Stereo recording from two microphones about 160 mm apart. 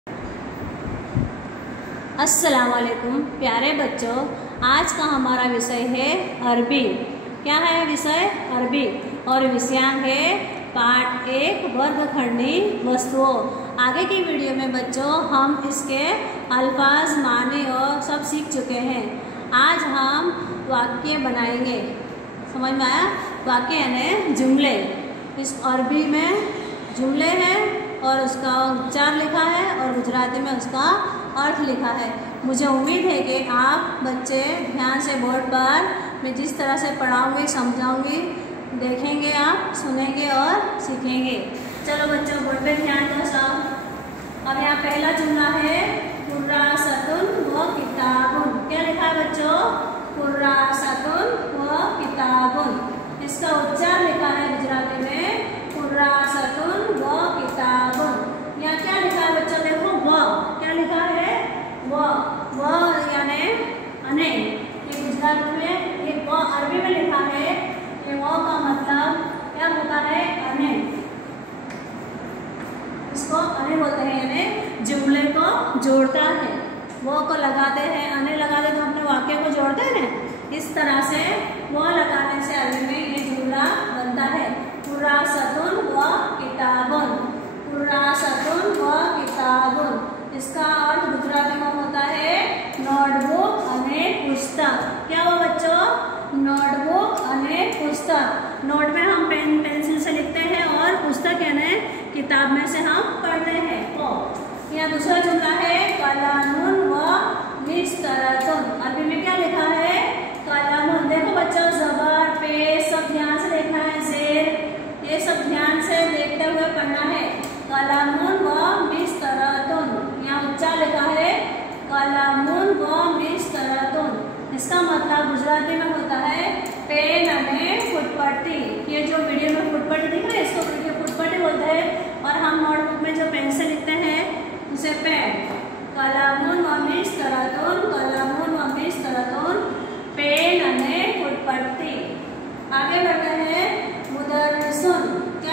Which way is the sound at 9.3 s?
35° left (ahead or behind).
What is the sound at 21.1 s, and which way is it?
A woman's voice, 30° left (ahead or behind).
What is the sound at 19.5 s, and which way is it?
A woman's voice, 35° left (ahead or behind).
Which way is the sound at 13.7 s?
25° left (ahead or behind).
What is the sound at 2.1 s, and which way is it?
A woman's voice, 25° left (ahead or behind).